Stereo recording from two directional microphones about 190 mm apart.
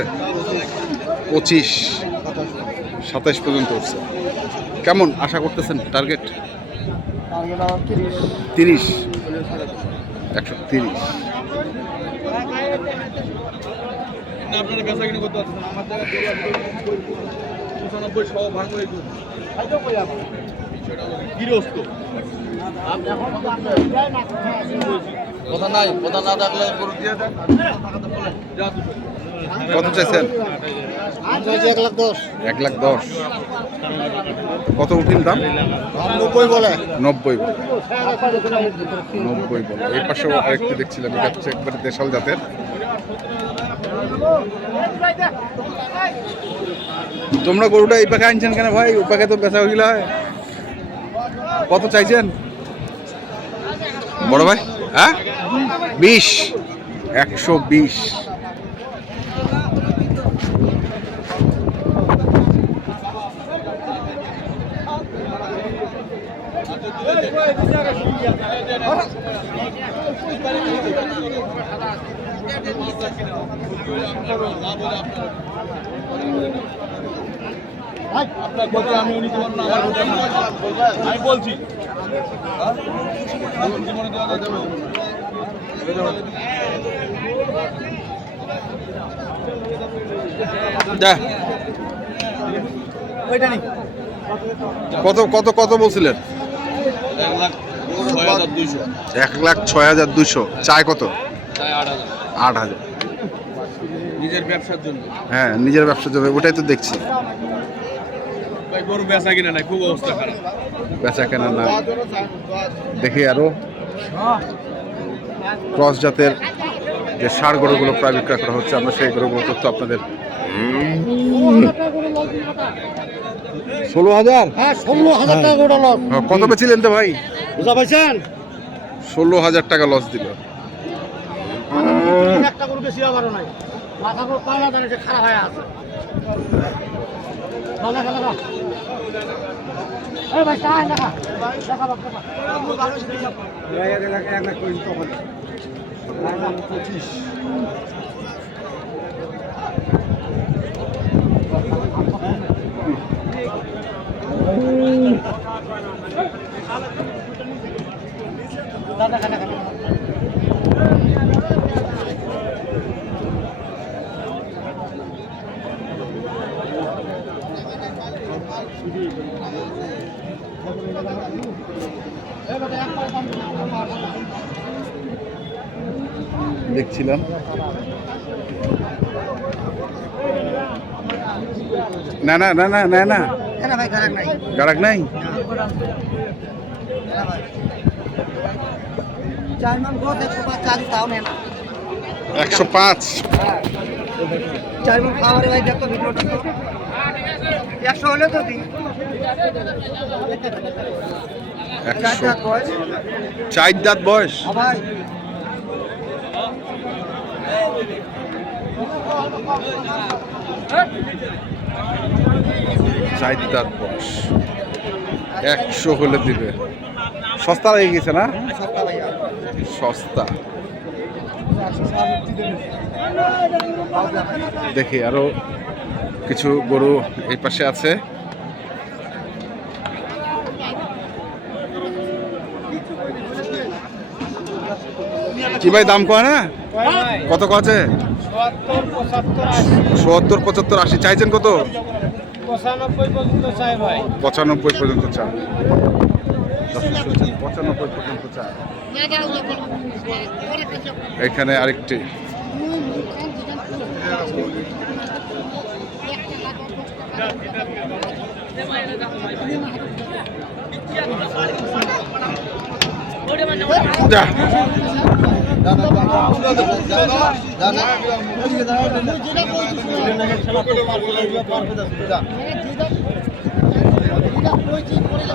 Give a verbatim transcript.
পঁচিশ সাতাইশ পর্যন্ত উঠছে। কেমন আশা করতেছেন টার্গেট? তিরিশ একশো তিরিশ। কত চাইছেন? এক লাখ দশ। এক লাখ দশ। কত উঠিল দাম? নব্বই বলে। নব্বই বলে নব্বই বলে। এই পাশেও আরেকটি দেখছিলাম, এটা হচ্ছে একবারে দেশাল জাতের। তোমরা গরুটা এই পাখে আনছেন কেন ভাই? ও পাখে তো বেচা হইল। কত চাইছেন বড় ভাই? হ্যাঁ বিশ। একশো বিশ। আমি বলছি কত কত কত বলছিলেন? এক লাখ ছয় হাজার দুইশো। চায় কত? আট হাজার। নিজের ব্যবসার জন্য। হ্যাঁ নিজের ব্যবসার জন্য, ওটাই তো দেখছি। গরু বেচা কিনা নাই, খুব অবস্থা খারাপ। বেচা কেনা নাই। দেখি আরো ক্রস জাতের যে ষাঁড় গরুগুলো প্রায় বিক্রয় করা হচ্ছে, আমরা সেই গরুগুলো তথ্য আপনাদের। ষোলো হাজার। হ্যাঁ ষোলো হাজার টাকা গোটা লস। কত বেচিলেন তো ভাই? বুঝা পাইছেন? ষোলো হাজার টাকা লস দিল। একটা গরু বেশি আবারও নাই, মাথা পুরো পাওয়া জানে যে খারাপ হয়ে আছে। ভালো ভালো ভালো। এই ভাই টাকা টাকা টাকা বাবা ভালো সেটা এক লাখ এক লাখ কই তো বলে এক লাখ পঁচিশ। দাদা খানা খানা দেখছিলাম। না না না না না না গাড়াক নাই। একশো পাঁচ। একশো হলে তো চার দাঁত বয়স। চার দাঁত বয়স। একশো হলে দিবে। সস্তা লেগে গেছে না? সস্তা। দেখি আরো কিছু গরু এই পাশে আছে। কি ভাই দাম কয় না? কত কছে? সত্তর পঁচাত্তর আশি। চাইছেন কত? পঁচানব্বই পর্যন্ত চাই ভাই। পঁচানব্বই পর্যন্ত চাই। পঁচানব্বই পর্যন্ত চাই। এখানে আরেকটি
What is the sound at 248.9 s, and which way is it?
Speech, 45° left (ahead or behind).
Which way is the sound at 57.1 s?
10° left (ahead or behind).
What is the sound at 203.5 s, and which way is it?
Speech, 5° left (ahead or behind).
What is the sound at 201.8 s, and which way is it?
Speech, centre (ahead or behind).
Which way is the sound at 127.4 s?
40° left (ahead or behind).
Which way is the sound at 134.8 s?
70° left (ahead or behind).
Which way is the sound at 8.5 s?
10° right (ahead or behind).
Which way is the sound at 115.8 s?
25° left (ahead or behind).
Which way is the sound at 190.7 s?
20° right (ahead or behind).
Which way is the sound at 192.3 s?
Centre (ahead or behind).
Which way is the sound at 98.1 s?
15° left (ahead or behind).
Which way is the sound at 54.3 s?
Centre (ahead or behind).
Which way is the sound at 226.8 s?
5° left (ahead or behind).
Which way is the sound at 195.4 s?
25° right (ahead or behind).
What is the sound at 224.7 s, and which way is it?
Speech, 20° left (ahead or behind).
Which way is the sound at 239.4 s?
Centre (ahead or behind).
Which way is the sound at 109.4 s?
65° left (ahead or behind).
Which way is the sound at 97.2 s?
15° left (ahead or behind).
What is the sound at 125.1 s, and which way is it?
Speech, 45° right (ahead or behind).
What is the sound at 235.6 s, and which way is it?
Speech, 5° right (ahead or behind).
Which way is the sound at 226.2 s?
20° left (ahead or behind).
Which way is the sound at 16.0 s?
Centre (ahead or behind).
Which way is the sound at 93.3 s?
70° left (ahead or behind).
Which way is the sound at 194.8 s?
40° right (ahead or behind).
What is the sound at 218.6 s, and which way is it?
Chatter, 35° left (ahead or behind).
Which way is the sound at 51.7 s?
10° right (ahead or behind).